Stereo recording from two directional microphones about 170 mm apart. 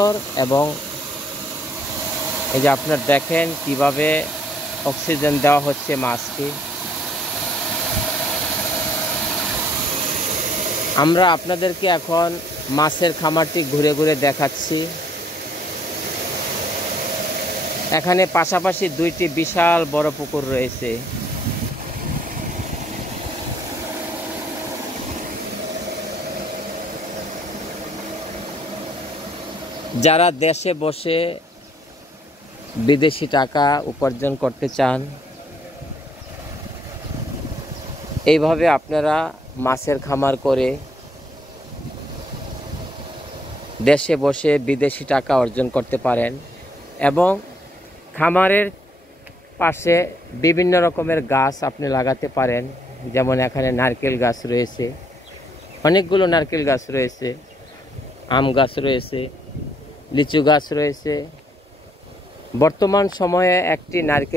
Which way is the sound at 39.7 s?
15° left (ahead or behind).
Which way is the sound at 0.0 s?
20° left (ahead or behind).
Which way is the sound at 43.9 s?
5° left (ahead or behind).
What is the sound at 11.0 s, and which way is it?
Speech, 25° left (ahead or behind).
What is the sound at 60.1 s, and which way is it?
Speech, 30° left (ahead or behind).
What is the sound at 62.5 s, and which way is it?
Speech, 20° left (ahead or behind).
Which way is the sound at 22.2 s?
50° right (ahead or behind).